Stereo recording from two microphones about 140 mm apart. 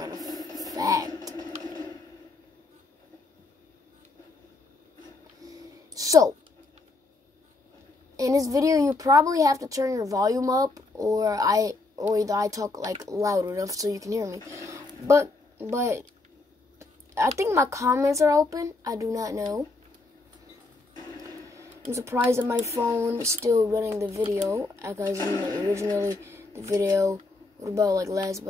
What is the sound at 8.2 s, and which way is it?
A woman's voice, 25° right (ahead or behind).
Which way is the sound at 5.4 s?
25° right (ahead or behind).